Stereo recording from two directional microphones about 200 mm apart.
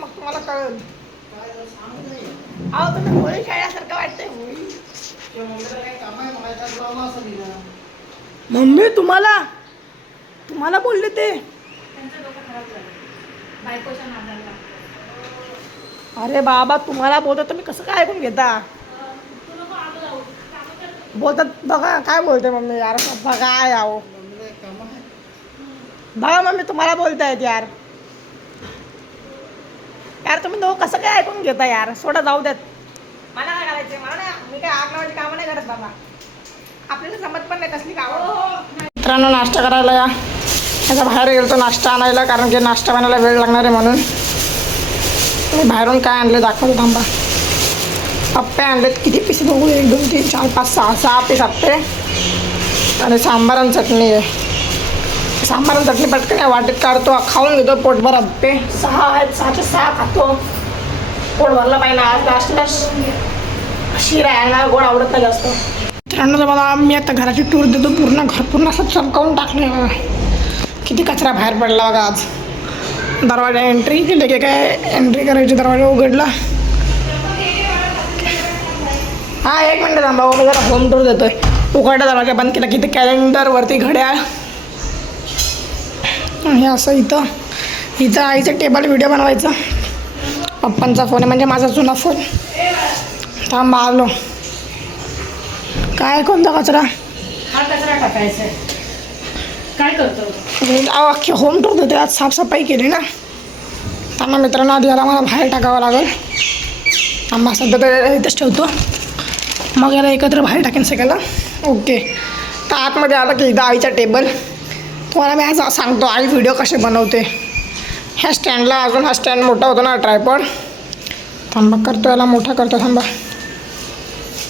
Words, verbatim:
मग तुम्हाला कळेल. अहो तुम्ही होळी खेळल्यासारखं वाटतंय. होळी मम्मी तुम्हाला तुम्हाला बोलले ते. अरे बाबा तुम्हाला बोलतो तुम्ही कसं काय ऐकून घेता. बोलतात बघा काय बोलते मम्मी यार. बघा यावं बघा मम्मी तुम्हाला बोलतायत यार. यार तुम्ही दोघं कसं काय ऐकून घेता यार. सोडा जाऊ द्यात. मला काय करायचं मला नाही. मी काय आग लावायची कामं नाही करत बाबा. आपल्याला समज पण नाही कसली कामं. मित्रांनो नाश्ता करायला या. आता बाहेर गेलो नाश्ता आणायला कारण की नाश्ता बनायला वेळ लागणार आहे म्हणून. मी बाहेरून काय आणले दाखवतो थांबा. अप्पे आणलेत. किती पीस बघू. एक दोन तीन चार पाच सहा सहा पीस अप्पे आणि सांबार आणि चटणी आहे. सांबार आणि चटणी पटकन आहे वाटेत काढतो खाऊन घेतो पोटभर अप्पे. सहा आहेत सहाचे सहा खातो. पोट भरला पाहिजे. आज नाश्त्याला शिरा आहे ना गोड आवडत नाही जास्त. मित्रांनो मला मी आता घराची टूर देतो. पूर्ण घर पूर्ण असं चमकावून टाकलं आहे बघा. किती कचरा बाहेर पडला बघा आज. दरवाजा एंट्री केली की काय एंट्री करायची. दरवाजा उघडला. हां एक मिनटं थांबा मी जरा होम टूर देतो आहे. उघडला दरवाजा बंद केला की ते कॅलेंडरवरती घड्याळ हे असं. इथं इथं आईचं टेबल व्हिडिओ बनवायचा. पप्पांचा फोन आहे म्हणजे माझा जुना फोन. थांबा आलो. काय कोणता कचरा हा कचरा टाकायचा आहे. काय करतो अख्खी होम टूर देते. आज साफसफाई केली ना. थांबा मित्रांनो आधी याला मला बाहेर टाकावं लागेल. थांबा सध्या तर इथंच ठेवतो मग याला एकत्र बाहेर टाकेन सगळ्याला. ओके तर आतमध्ये आलं की इथं आईचा टेबल. तुम्हाला मी आज सांगतो आई व्हिडिओ कसे बनवते. ह्या स्टँडला अजून हा स्टँड मोठा होतो ना ट्रायपॉड. थांबा करतो याला मोठा करतो. थांबा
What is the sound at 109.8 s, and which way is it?
A woman's voice, centre (ahead or behind).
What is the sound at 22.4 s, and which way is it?
Speech, 25° left (ahead or behind).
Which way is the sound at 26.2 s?
5° left (ahead or behind).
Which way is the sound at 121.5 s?
10° left (ahead or behind).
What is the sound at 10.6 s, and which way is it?
Speech, 5° left (ahead or behind).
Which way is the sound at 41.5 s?
5° left (ahead or behind).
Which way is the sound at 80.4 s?
25° left (ahead or behind).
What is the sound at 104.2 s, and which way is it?
A woman's voice, centre (ahead or behind).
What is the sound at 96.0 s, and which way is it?
A woman's voice, 15° left (ahead or behind).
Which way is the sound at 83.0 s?
Centre (ahead or behind).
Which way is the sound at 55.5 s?
10° left (ahead or behind).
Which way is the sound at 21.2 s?
20° left (ahead or behind).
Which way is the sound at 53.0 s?
Centre (ahead or behind).